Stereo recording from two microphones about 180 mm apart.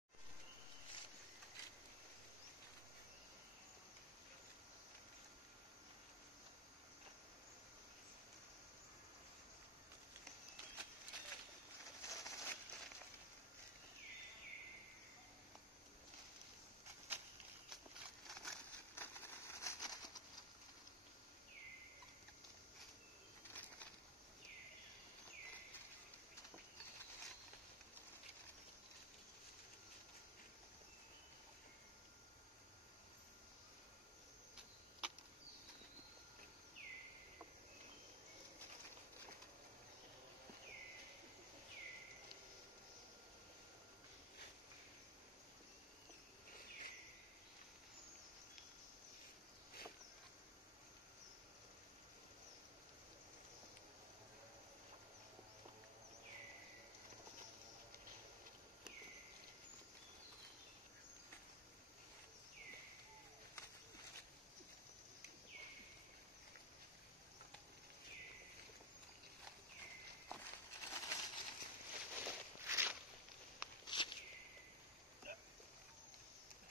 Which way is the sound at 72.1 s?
10° right (ahead or behind).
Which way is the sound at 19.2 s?
15° left (ahead or behind).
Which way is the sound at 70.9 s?
20° left (ahead or behind).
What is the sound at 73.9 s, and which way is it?
Walk, 25° left (ahead or behind).